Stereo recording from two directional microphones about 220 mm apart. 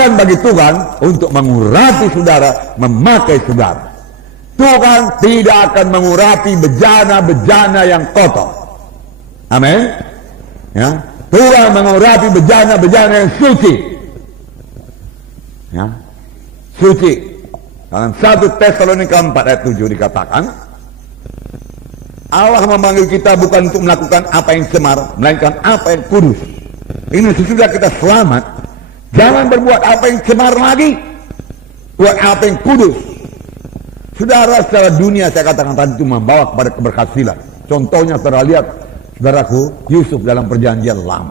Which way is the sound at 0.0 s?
45° left (ahead or behind).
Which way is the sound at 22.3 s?
50° left (ahead or behind).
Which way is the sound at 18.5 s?
50° left (ahead or behind).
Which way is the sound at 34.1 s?
50° left (ahead or behind).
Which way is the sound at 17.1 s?
50° left (ahead or behind).